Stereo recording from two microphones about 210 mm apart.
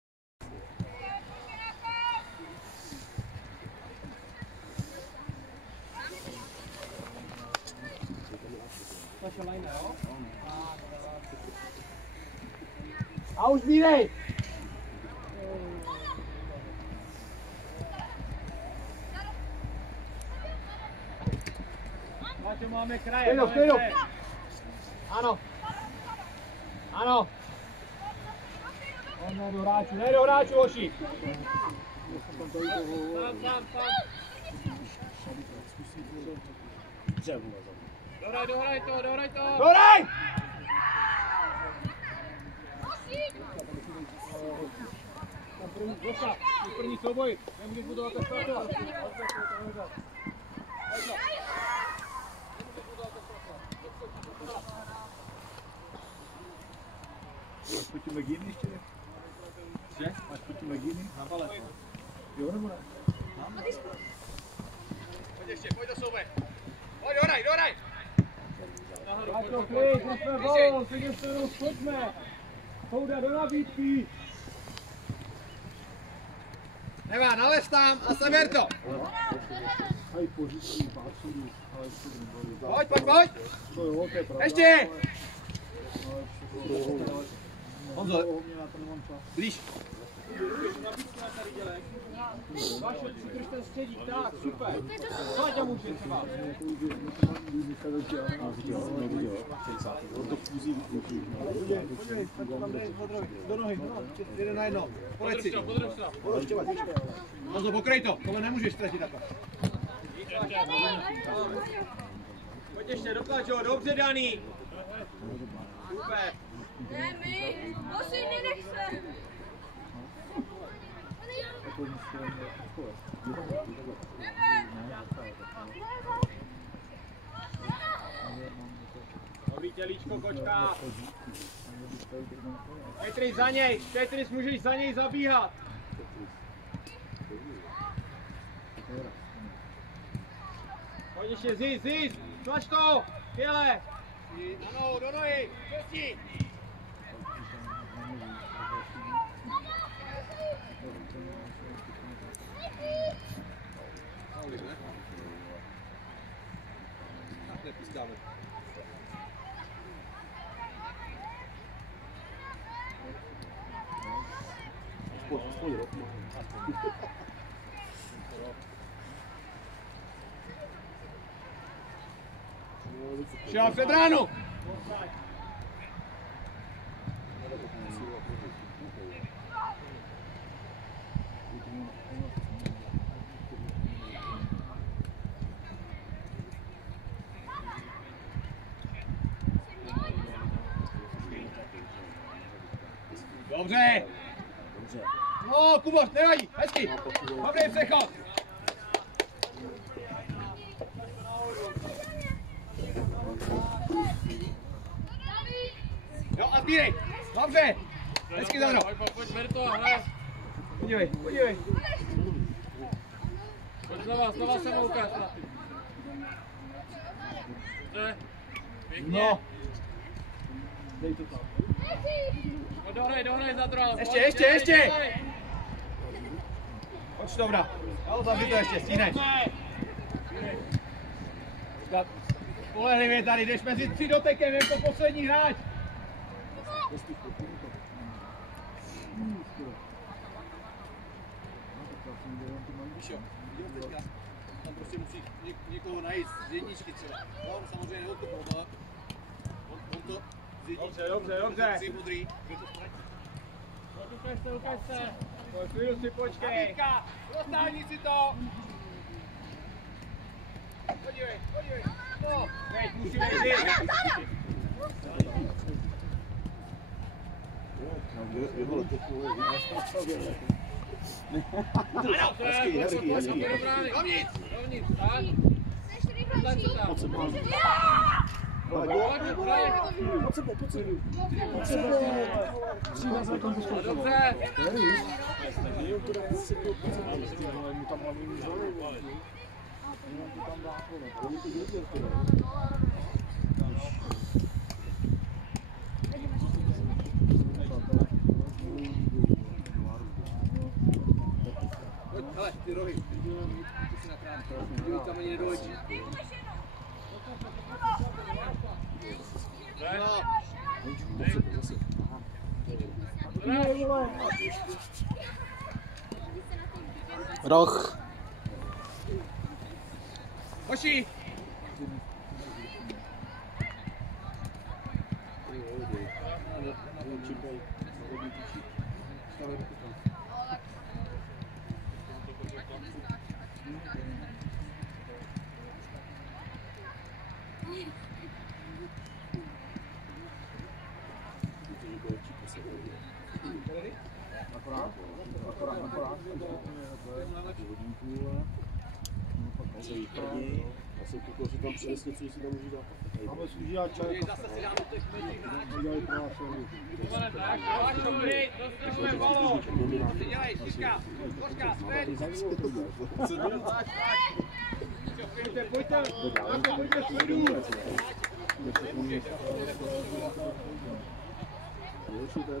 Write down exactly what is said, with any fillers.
Aus direi! Speel op, speel op! Ano! Ano! Ne do hráčů, ne do hráčů, hoši! Tam, tam, tam! Dohraj, dohraj to, dohraj to! Dohraj! Dosa, první souboj, nemůžeš budovat to špatno. Máš proti Magíny ještě? Že? Máš proti Magíny? Na balet. Jo, nebo ne? Mám. Pojď ještě, pojď do souboj. Pojď, dohraj, dohraj! Ať to klid, jsme balon, klidně se jenom schodme. Souda do nabídky. Neva, nalez tam a seber to. Pojď, pojď, pojď. Ještě. Honzo, blíž. Vaše, přidrž ten středík, tak, super. Sáďa může třeba. Do nohy, jeden na jedno. Polec si. Honzo, pokrej to, tohle nemůžeš ztratit takhle. Pojď ještě, dotlač ho, dobře daný. Super. Ne, my, musí, nenech se. Dobrý tělíčko, kočka. Tetris za něj, Tetris můžeš za něj zabíhat. Pojď ještě, zís, zís, tlač to, těle. Ano, do nohy, pěstí. Nepustáme. Aspoň, aspoň rok má. Šel před ránu! Dobře. Dobře. No, Kuboš, nevadí, hezky. Dobrý přechod. Jo, a sbírej. Dobře. Hezky, Zadro. Podívej, podívej. Pojď znova, znova se mu ukáž na ty. Dobře. Pěkně. No. Dej to tam. No dohraj, dohraj Zadro. Ještě, ještě, ještě. Pojď dobra. Jo, zavři to ještě, stíneš. Spolehlivě tady, jdeš mezi tři dotekem jako poslední hráč. Víš jo, teďka tam prostě musí něk někoho najít z jedničky třeba. No, samozřejmě neodtupou, ale on, on to z jedničky. Dobře, dobře, dobře. Jsi modrý, kdo to ztratí. Ukaž se, ukaž se. Pojď si, počkej. Dostávni si to. Podívej, podívej. No, teď musíme jít. Hezký, hezký, hezký. Dovnitř, dovnitř, tak. Pojď se tam. Pojď se, pojď se. Pojď se, tři na zákon poskočil. Dobře. Mu tam hlavně může hlavně. Mu tam dá kolo. Hele, ty rohy, ty si na krám, ty tam ani nedolečí. No. Roh. Hoši. Tam přines něco, že si tam můžu dát. Máme služí a čaj. Zase si dáme těch médií hráč. Tohle tak, máš dobrý, dostřeluje balón. Co si dělej, Šiška, Koška, zpět. Pojďte, pojďte, pojďte, pojďte, slidu.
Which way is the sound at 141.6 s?
50° right (ahead or behind).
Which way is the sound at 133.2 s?
55° right (ahead or behind).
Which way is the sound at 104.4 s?
50° left (ahead or behind).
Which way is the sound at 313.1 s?
50° left (ahead or behind).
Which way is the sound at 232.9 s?
45° left (ahead or behind).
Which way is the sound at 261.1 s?
45° left (ahead or behind).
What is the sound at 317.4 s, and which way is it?
Speech, 20° right (ahead or behind).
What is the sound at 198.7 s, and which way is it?
Music, 45° left (ahead or behind).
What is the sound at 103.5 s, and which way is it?
Speech, 35° left (ahead or behind).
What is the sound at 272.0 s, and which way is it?
Speech, 40° left (ahead or behind).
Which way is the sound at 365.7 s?
50° right (ahead or behind).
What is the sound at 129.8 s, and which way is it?
Speech, 55° right (ahead or behind).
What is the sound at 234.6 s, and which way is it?
Speech, 50° left (ahead or behind).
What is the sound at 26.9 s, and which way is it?
A man's voice, 20° left (ahead or behind).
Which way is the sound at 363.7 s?
40° right (ahead or behind).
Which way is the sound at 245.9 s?
45° left (ahead or behind).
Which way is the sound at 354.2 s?
50° left (ahead or behind).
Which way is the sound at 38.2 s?
50° left (ahead or behind).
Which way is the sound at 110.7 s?
30° right (ahead or behind).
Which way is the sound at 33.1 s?
50° left (ahead or behind).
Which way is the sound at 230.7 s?
10° left (ahead or behind).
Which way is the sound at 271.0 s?
20° left (ahead or behind).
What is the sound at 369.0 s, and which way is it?
Speech, 35° left (ahead or behind).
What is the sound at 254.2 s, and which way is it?
Speech, 35° left (ahead or behind).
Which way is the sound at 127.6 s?
10° left (ahead or behind).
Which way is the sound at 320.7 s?
50° left (ahead or behind).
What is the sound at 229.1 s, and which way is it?
Speech, 30° right (ahead or behind).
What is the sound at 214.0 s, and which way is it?
A man's voice, 50° left (ahead or behind).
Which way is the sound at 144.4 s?
45° left (ahead or behind).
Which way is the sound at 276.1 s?
50° left (ahead or behind).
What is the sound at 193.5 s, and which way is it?
Speech, 50° left (ahead or behind).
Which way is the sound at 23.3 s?
15° left (ahead or behind).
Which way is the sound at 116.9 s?
45° right (ahead or behind).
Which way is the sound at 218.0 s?
50° left (ahead or behind).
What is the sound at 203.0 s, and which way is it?
Vehicle, 50° left (ahead or behind).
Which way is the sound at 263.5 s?
10° right (ahead or behind).